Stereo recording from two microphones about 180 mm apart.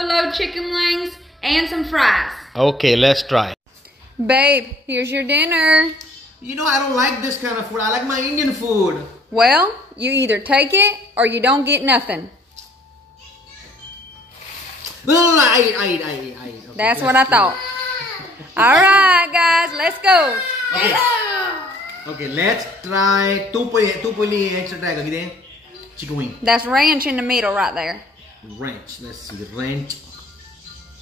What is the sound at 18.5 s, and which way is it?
A woman's voice, 10° right (ahead or behind).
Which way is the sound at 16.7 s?
10° right (ahead or behind).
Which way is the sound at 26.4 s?
5° right (ahead or behind).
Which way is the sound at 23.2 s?
15° right (ahead or behind).